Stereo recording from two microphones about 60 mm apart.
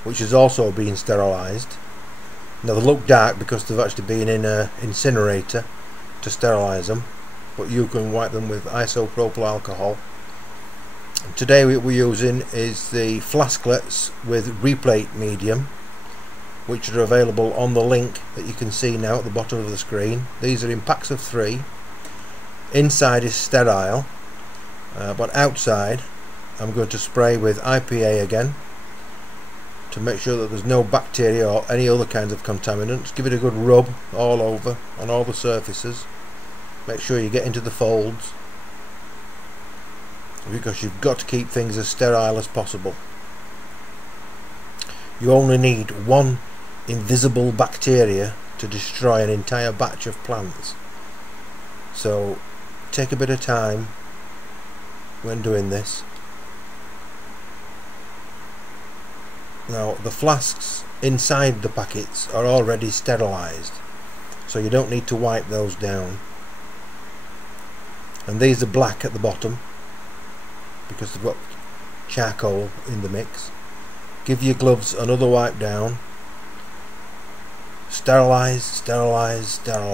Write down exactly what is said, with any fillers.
which has also been sterilised. Now they look dark because they've actually been in an incinerator to sterilise them, but you can wipe them with isopropyl alcohol. Today what we're using is the flasklets with replate medium, which are available on the link that you can see now at the bottom of the screen. These are in packs of three. Inside is sterile, uh, but outside I'm going to spray with I P A again to make sure that there's no bacteria or any other kinds of contaminants. Give it a good rub all over on all the surfaces. Make sure you get into the folds, because you've got to keep things as sterile as possible. You only need one invisible bacteria to destroy an entire batch of plants. So take a bit of time when doing this. Now the flasks inside the packets are already sterilised, so you don't need to wipe those down. And these are black at the bottom because they've got charcoal in the mix. Give your gloves another wipe down. Sterilise, sterilise, sterilise.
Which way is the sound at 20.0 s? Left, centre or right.
Centre.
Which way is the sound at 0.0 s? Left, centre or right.
Centre.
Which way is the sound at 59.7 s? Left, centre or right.
Left.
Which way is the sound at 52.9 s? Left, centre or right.
Left.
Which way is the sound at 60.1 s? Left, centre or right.
Centre.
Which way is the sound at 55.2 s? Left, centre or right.
Left.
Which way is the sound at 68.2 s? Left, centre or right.
Left.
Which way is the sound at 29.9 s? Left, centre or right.
Left.